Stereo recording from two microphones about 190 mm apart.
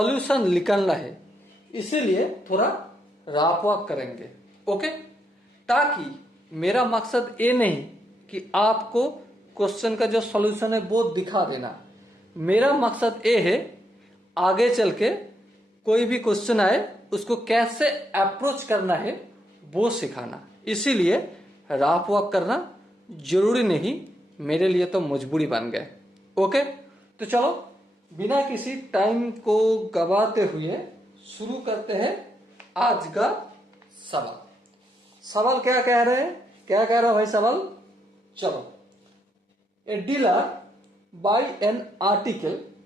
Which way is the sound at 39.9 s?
25° right (ahead or behind).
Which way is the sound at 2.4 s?
45° left (ahead or behind).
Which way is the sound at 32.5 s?
Centre (ahead or behind).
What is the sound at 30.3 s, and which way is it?
Speech, 20° right (ahead or behind).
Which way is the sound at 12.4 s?
10° right (ahead or behind).